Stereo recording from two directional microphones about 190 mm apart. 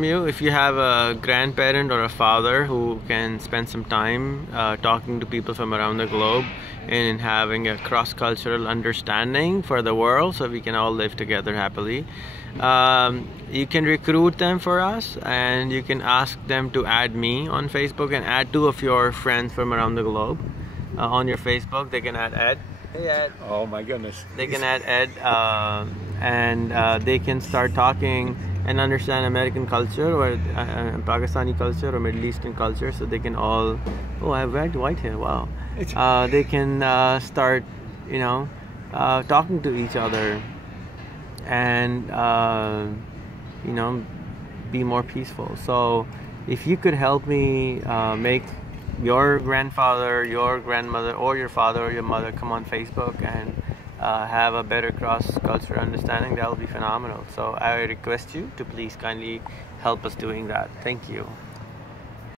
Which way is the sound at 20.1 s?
15° right (ahead or behind).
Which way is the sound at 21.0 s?
10° right (ahead or behind).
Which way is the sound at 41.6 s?
15° right (ahead or behind).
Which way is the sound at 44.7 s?
15° right (ahead or behind).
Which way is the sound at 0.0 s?
5° right (ahead or behind).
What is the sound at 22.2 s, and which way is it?
Speech, 15° left (ahead or behind).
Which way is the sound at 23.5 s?
10° right (ahead or behind).